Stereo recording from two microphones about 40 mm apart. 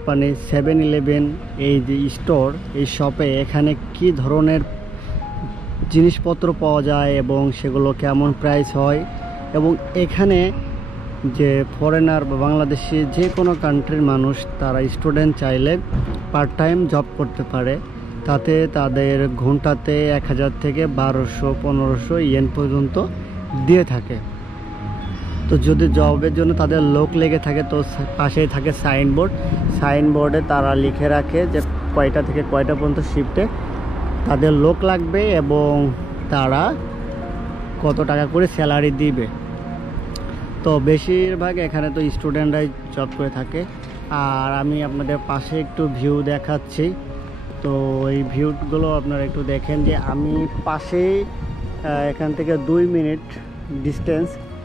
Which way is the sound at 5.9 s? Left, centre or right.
Left.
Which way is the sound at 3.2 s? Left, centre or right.
Left.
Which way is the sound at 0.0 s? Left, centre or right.
Left.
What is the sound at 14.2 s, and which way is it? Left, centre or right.
Speech, left.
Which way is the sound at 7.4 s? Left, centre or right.
Left.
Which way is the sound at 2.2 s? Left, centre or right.
Left.